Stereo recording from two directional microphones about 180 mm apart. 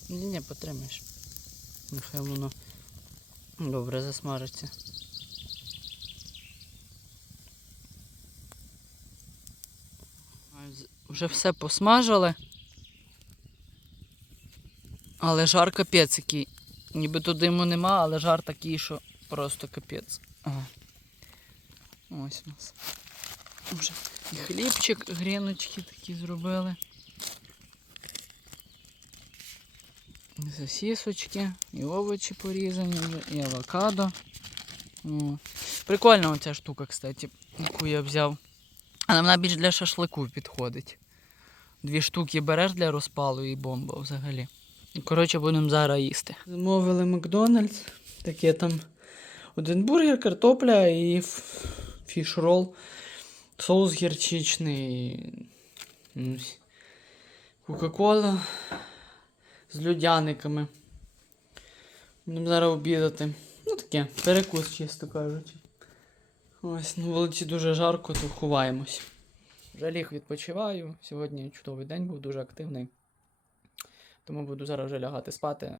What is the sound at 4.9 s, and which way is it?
Bird, 45° right (ahead or behind).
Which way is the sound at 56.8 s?
5° right (ahead or behind).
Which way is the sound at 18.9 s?
Centre (ahead or behind).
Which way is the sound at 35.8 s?
5° right (ahead or behind).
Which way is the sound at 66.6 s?
5° left (ahead or behind).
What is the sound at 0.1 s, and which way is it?
Speech, 5° right (ahead or behind).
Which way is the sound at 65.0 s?
20° left (ahead or behind).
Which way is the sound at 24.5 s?
25° right (ahead or behind).